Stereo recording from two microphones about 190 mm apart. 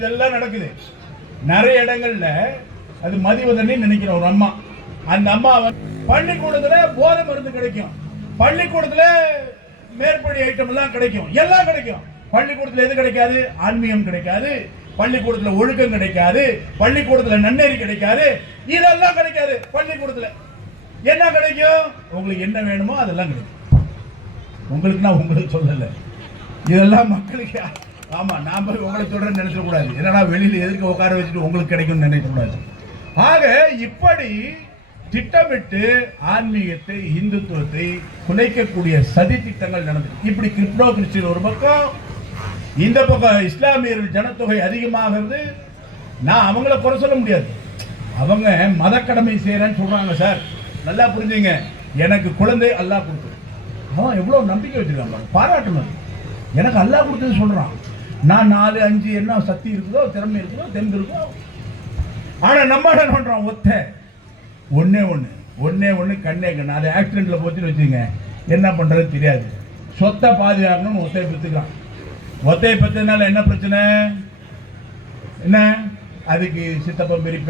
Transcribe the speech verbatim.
இதெல்லாம் நடக்குது நிறைய இடங்கள்ல. அது மதிவதனி நினைக்கிற ஒரு அம்மா, அந்த அம்மா பள்ளிக்கூடத்துல போதை மருந்து கிடைக்கும், பள்ளிக்கூடத்துல மேற்படி ஐட்டம் எல்லாம் கிடைக்கும், எல்லாம் கிடைக்கும். பள்ளிக்கூடத்துல எது கிடைக்காது? ஆன்மீகம் கிடைக்காது, பள்ளிக்கூடத்துல ஒழுக்கம் கிடைக்காது, பள்ளிக்கூடத்துல நன்னெறி கிடைக்காது, இதெல்லாம் கிடைக்காது. பள்ளிக்கூடத்துல என்ன கிடைக்கும்? உங்களுக்கு என்ன வேணுமோ அதெல்லாம் கிடைக்கும். உங்களுக்கு நான் உங்களுக்கு சொல்லல, இதெல்லாம் மக்களுக்கு. ஆமா, நான் போய் உங்களை சொல்றேன்னு நினைக்க கூடாது. என்னன்னா வெளியில எதுக்கு உட்கார வச்சுட்டு உங்களுக்கு கிடைக்கும்னு நினைக்க கூடாது. ஆக இப்படி திட்டமிட்டு ஆன்மீகத்தை, இந்துத்துவத்தை குலைக்கக்கூடிய சதி திட்டங்கள் நடந்தது. இப்படி கிரிப்டோ கிறிஸ்டியன் ஒரு பக்கம், இந்த பக்கம் இஸ்லாமியர்கள் ஜனத்தொகை அதிகமாகிறது. நான் அவங்கள குறை சொல்ல முடியாது, அவங்க மத கடமை செய்யறேன்னு சொல்றாங்க. சார் நல்லா புரிஞ்சுங்க, எனக்கு குழந்தை அல்லாஹ் கொடுத்தது, அவன் எவ்வளவு நம்பிக்கை வச்சிருக்காங்க, பாராட்டணும். எனக்கு அல்லாஹ் கொடுத்தது சொல்றான். நான் நாலு அஞ்சு என்ன சக்தி இருக்குதோ, திறமை இருக்குதோ, தெம்பு இருக்கோ. ஆனா நம்ம என்ன பண்றோம்? ஒத்த ஒன்னே ஒண்ணு ஒன்னே ஒண்ணு கண்ணே கண்ணு. அது ஆக்சிடென்ட்ல போச்சுன்னு வச்சுங்க, என்ன பண்றது தெரியாது. சொத்தை பாதுகாக்கணும்னு ஒத்தையை பெற்றுக்கலாம். ஒத்தையை பெற்றதுனால என்ன பிரச்சனை? என்ன அதுக்கு சித்தப்பம் பிரிப்பேன்,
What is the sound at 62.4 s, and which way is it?
A man's voice, 55° right (ahead or behind).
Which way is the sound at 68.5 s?
55° right (ahead or behind).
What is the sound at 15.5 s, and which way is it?
A man's voice, 55° right (ahead or behind).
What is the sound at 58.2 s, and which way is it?
A man's voice, 55° right (ahead or behind).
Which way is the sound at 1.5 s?
50° right (ahead or behind).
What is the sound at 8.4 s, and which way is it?
A man's voice, 55° right (ahead or behind).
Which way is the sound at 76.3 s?
55° right (ahead or behind).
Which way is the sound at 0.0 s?
55° right (ahead or behind).